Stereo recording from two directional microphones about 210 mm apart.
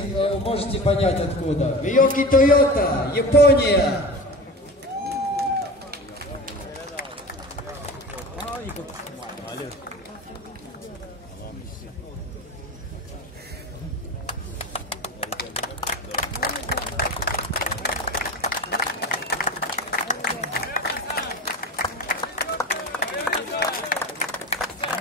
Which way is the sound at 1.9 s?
40° left (ahead or behind).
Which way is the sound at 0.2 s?
30° left (ahead or behind).